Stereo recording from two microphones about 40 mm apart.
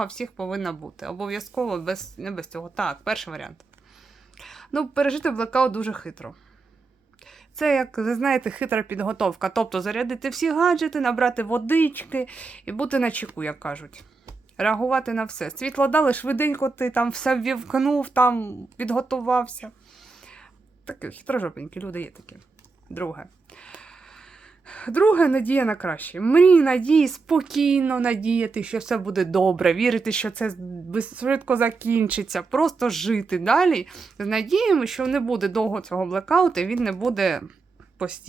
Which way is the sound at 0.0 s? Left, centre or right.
Centre.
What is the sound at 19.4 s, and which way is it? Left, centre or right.
Speech, left.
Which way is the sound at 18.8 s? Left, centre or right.
Left.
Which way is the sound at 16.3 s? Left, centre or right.
Left.